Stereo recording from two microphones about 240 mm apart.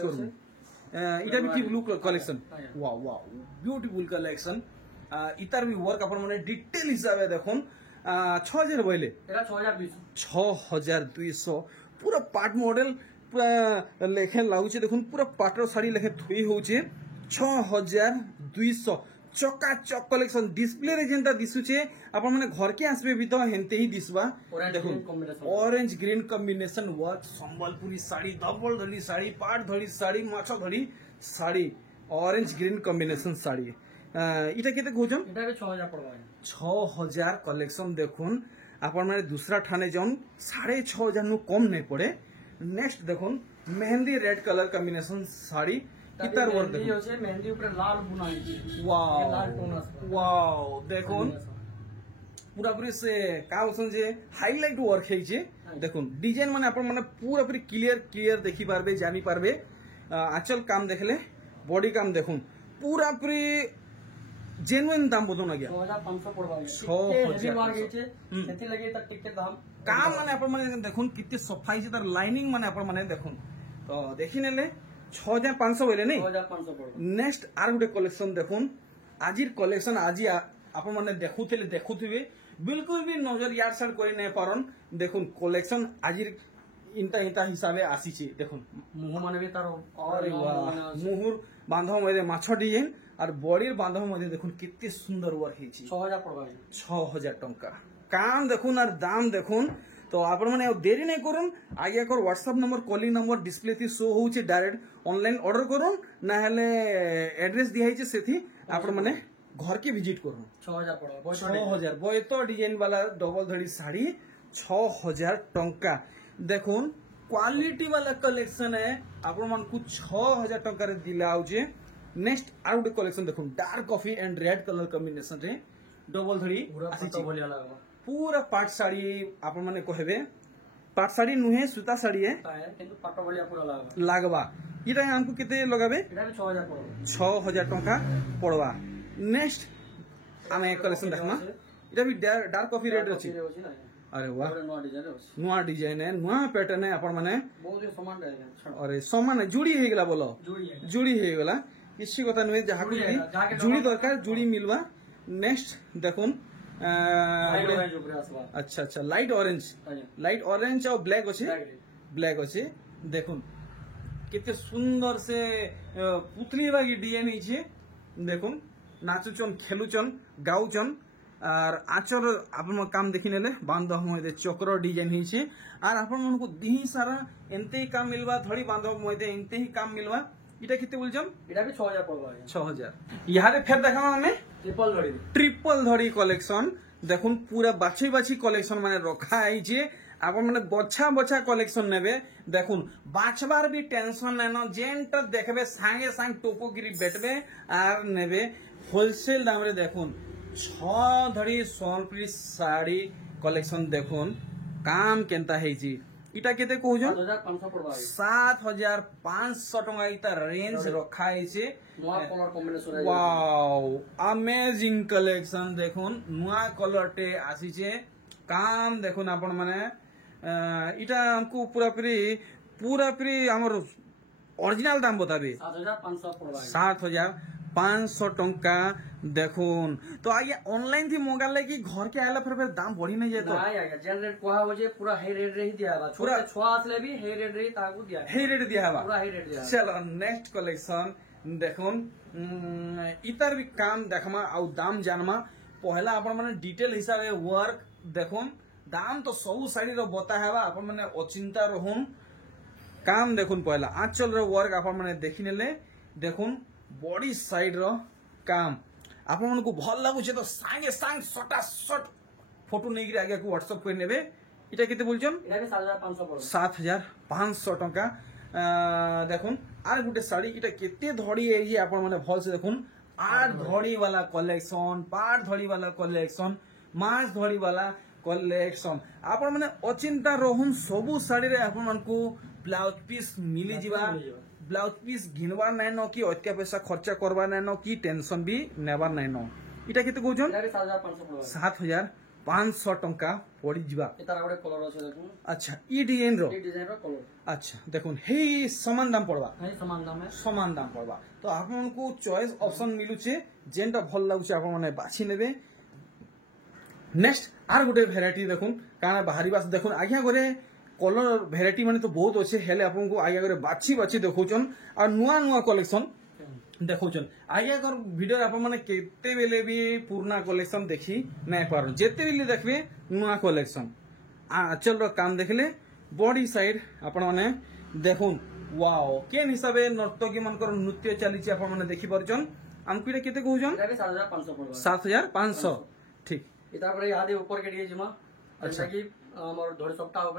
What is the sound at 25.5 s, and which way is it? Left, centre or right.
Speech, centre.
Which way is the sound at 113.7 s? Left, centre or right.
Centre.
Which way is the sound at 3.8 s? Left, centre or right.
Centre.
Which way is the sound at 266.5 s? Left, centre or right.
Centre.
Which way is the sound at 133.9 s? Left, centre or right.
Centre.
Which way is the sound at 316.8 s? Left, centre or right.
Centre.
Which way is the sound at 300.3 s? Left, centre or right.
Centre.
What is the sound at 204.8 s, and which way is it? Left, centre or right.
Speech, centre.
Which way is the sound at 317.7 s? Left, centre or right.
Centre.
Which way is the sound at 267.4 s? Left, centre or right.
Centre.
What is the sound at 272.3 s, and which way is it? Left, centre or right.
A man's voice, centre.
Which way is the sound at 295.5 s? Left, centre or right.
Centre.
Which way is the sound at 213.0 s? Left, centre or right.
Centre.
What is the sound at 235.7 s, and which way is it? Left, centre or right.
Speech, centre.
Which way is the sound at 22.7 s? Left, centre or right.
Centre.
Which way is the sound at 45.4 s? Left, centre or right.
Centre.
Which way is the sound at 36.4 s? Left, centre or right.
Centre.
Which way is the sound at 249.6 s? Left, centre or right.
Centre.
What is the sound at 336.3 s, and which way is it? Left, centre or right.
A man's voice, centre.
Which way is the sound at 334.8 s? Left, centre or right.
Centre.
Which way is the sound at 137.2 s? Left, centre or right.
Centre.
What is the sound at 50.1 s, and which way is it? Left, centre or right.
Speech, centre.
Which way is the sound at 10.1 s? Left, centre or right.
Centre.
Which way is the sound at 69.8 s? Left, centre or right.
Centre.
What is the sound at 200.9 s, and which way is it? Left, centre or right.
Speech, centre.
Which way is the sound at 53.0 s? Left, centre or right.
Centre.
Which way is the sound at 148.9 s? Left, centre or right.
Centre.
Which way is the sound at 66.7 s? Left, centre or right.
Centre.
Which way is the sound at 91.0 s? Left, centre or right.
Centre.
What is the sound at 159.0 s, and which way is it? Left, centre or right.
Speech, centre.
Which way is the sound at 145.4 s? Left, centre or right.
Centre.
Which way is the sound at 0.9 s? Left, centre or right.
Centre.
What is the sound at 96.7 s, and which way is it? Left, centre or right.
Speech, centre.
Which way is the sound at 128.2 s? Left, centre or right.
Centre.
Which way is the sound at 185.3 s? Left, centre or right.
Centre.